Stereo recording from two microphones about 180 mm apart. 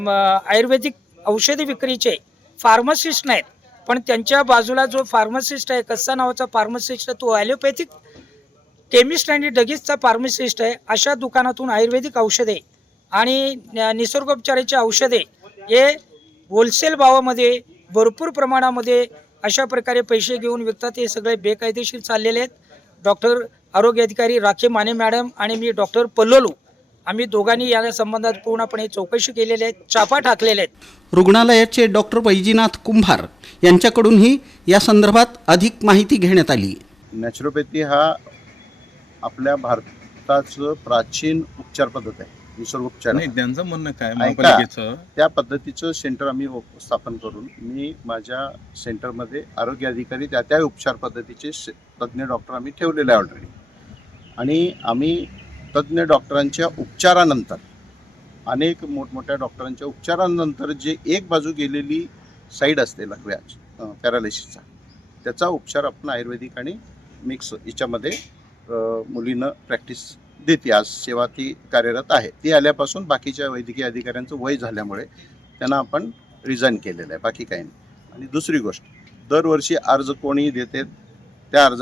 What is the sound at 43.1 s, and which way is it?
Speech, 75° left (ahead or behind).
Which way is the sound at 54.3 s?
5° right (ahead or behind).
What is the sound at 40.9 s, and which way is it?
Speech, centre (ahead or behind).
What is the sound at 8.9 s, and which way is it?
Speech, 10° right (ahead or behind).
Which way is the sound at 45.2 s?
Centre (ahead or behind).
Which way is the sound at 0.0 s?
10° right (ahead or behind).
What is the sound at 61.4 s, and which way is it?
Speech, centre (ahead or behind).